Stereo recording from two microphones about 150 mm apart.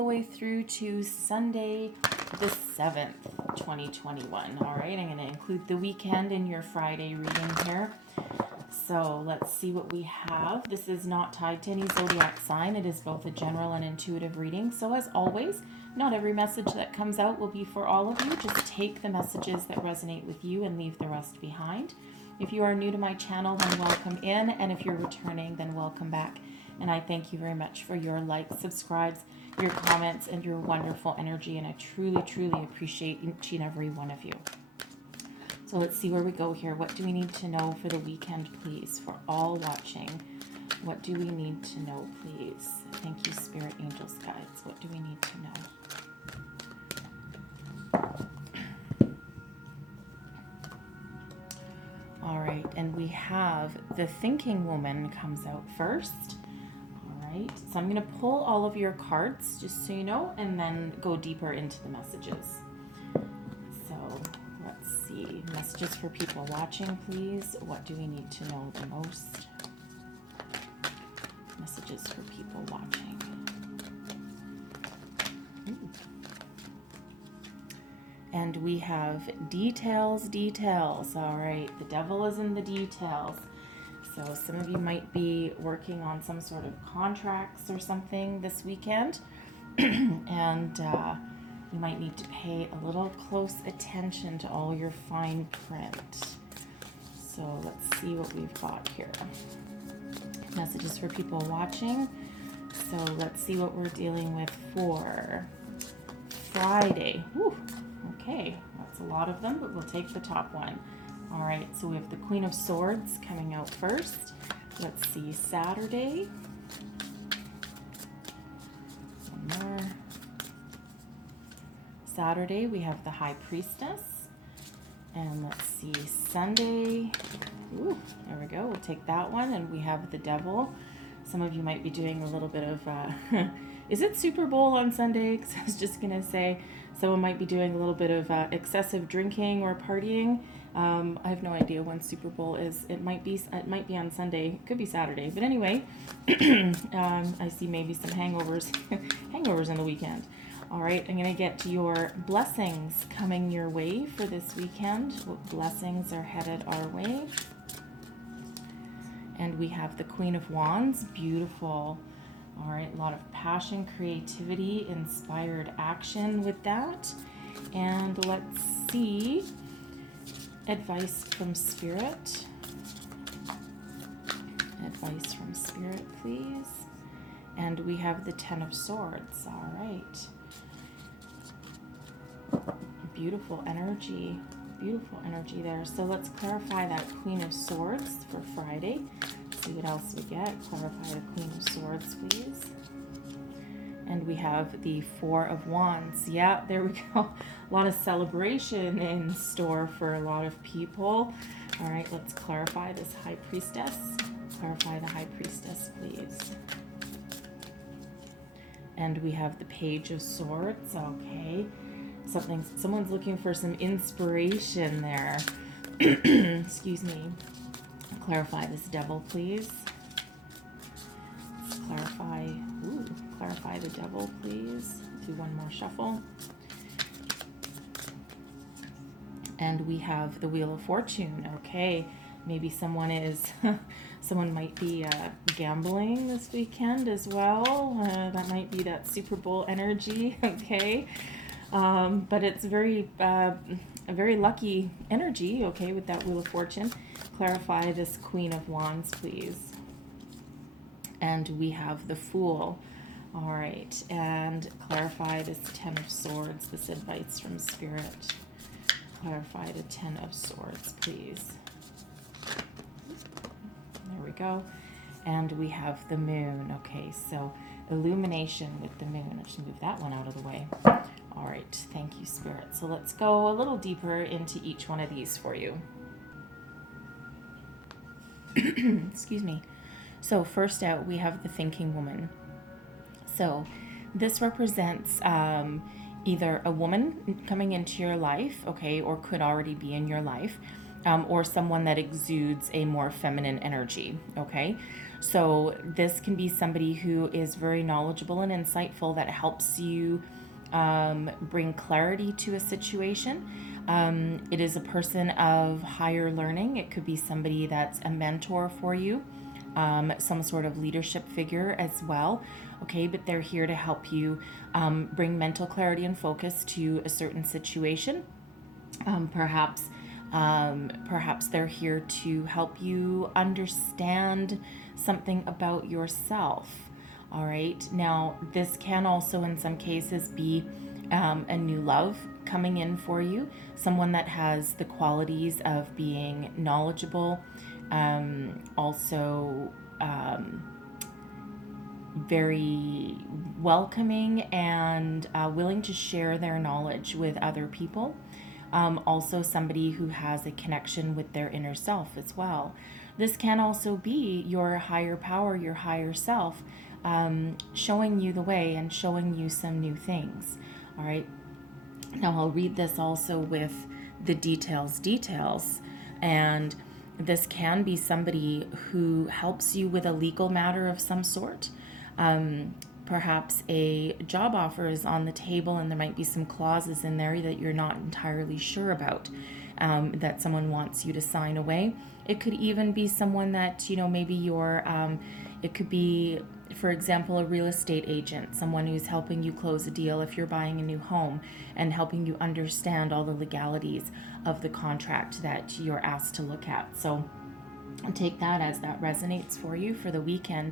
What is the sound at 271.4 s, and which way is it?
A woman's voice, 60° right (ahead or behind).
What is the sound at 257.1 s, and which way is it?
Speech, 50° right (ahead or behind).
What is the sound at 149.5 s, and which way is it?
A woman's voice, 55° right (ahead or behind).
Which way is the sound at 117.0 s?
30° right (ahead or behind).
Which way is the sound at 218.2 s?
50° right (ahead or behind).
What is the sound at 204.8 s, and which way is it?
Speech, 30° right (ahead or behind).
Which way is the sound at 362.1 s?
50° right (ahead or behind).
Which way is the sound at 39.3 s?
25° right (ahead or behind).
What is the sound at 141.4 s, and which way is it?
A woman's voice, 65° right (ahead or behind).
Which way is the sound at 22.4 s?
50° right (ahead or behind).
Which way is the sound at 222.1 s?
50° right (ahead or behind).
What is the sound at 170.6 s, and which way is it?
Speech, 55° right (ahead or behind).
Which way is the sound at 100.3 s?
55° right (ahead or behind).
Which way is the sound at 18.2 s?
25° right (ahead or behind).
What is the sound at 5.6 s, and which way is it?
A woman's voice, 55° right (ahead or behind).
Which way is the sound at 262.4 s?
30° right (ahead or behind).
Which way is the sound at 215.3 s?
30° right (ahead or behind).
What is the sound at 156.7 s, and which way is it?
Speech, 30° right (ahead or behind).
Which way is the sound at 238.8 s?
55° right (ahead or behind).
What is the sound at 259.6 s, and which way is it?
A woman's voice, 50° right (ahead or behind).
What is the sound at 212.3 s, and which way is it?
A woman's voice, 60° right (ahead or behind).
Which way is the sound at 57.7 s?
50° right (ahead or behind).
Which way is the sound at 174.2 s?
25° right (ahead or behind).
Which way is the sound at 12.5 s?
55° right (ahead or behind).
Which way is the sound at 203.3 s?
50° right (ahead or behind).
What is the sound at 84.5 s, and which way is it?
Speech, 65° right (ahead or behind).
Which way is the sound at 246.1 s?
25° right (ahead or behind).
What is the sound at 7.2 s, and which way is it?
Speech, 25° right (ahead or behind).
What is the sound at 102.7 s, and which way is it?
Speech, 30° right (ahead or behind).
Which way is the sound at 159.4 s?
60° right (ahead or behind).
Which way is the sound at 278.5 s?
60° right (ahead or behind).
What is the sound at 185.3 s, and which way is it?
Speech, 50° right (ahead or behind).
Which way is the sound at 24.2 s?
55° right (ahead or behind).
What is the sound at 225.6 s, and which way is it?
A woman's voice, 50° right (ahead or behind).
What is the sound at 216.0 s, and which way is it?
A woman's voice, 50° right (ahead or behind).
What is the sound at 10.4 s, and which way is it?
Speech, 50° right (ahead or behind).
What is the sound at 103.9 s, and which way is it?
A woman's voice, 50° right (ahead or behind).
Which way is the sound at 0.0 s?
65° right (ahead or behind).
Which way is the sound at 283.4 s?
60° right (ahead or behind).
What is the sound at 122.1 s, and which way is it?
A woman's voice, 55° right (ahead or behind).